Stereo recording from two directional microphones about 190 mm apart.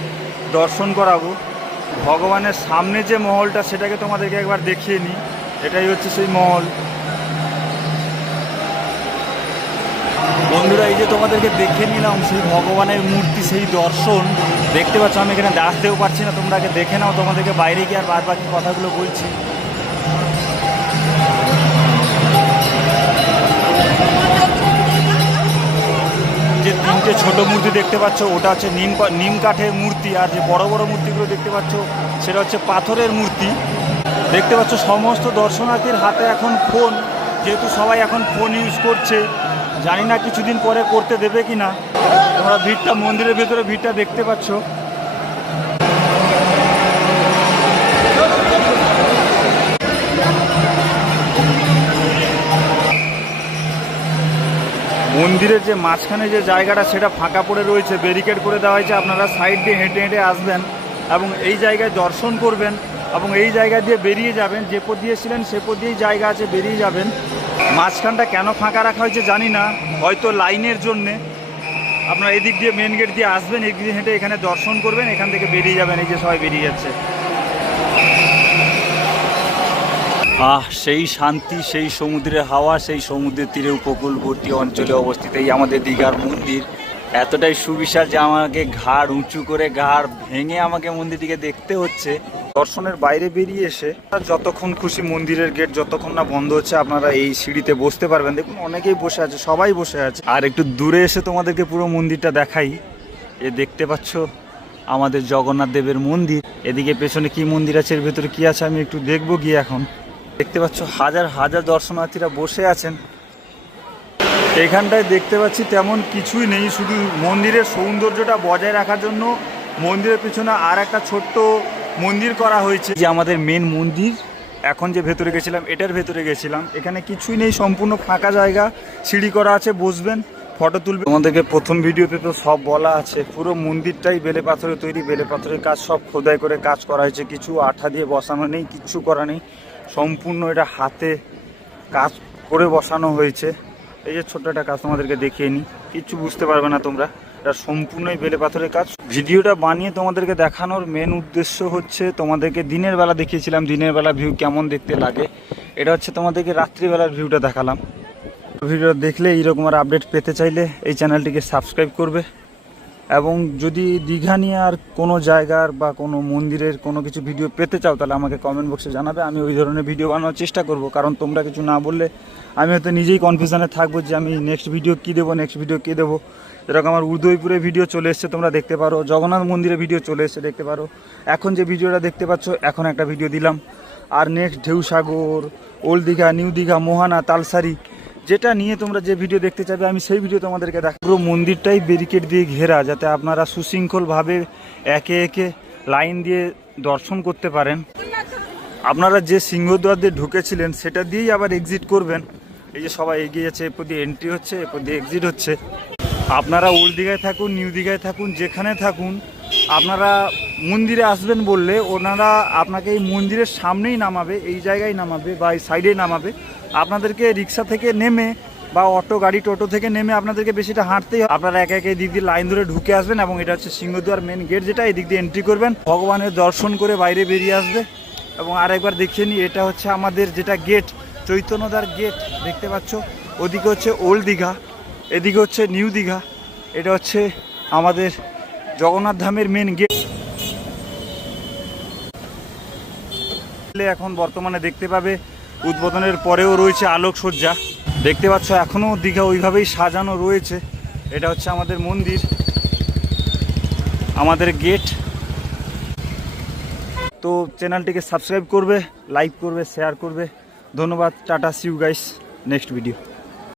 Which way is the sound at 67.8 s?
5° left (ahead or behind).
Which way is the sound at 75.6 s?
15° right (ahead or behind).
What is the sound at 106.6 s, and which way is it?
Speech, 5° right (ahead or behind).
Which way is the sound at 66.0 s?
5° left (ahead or behind).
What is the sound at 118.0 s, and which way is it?
Speech, 10° left (ahead or behind).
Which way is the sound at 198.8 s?
Centre (ahead or behind).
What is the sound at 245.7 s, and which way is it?
A man's voice, 5° left (ahead or behind).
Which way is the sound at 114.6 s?
5° right (ahead or behind).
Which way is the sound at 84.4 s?
Centre (ahead or behind).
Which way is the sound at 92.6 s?
25° right (ahead or behind).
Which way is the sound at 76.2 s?
5° right (ahead or behind).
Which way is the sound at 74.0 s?
10° right (ahead or behind).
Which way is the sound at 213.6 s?
Centre (ahead or behind).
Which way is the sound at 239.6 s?
Centre (ahead or behind).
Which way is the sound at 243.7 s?
Centre (ahead or behind).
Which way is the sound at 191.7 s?
15° right (ahead or behind).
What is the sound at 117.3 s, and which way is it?
Speech, 5° right (ahead or behind).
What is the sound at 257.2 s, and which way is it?
A man's voice, 20° right (ahead or behind).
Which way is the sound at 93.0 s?
15° right (ahead or behind).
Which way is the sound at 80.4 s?
Centre (ahead or behind).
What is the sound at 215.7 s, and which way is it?
Speech, 5° right (ahead or behind).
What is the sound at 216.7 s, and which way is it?
Speech, 5° left (ahead or behind).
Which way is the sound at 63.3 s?
10° right (ahead or behind).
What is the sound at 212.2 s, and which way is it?
Speech, 20° left (ahead or behind).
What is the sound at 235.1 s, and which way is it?
Speech, 10° left (ahead or behind).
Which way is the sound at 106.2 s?
15° right (ahead or behind).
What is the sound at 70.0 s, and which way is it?
A man's voice, 10° right (ahead or behind).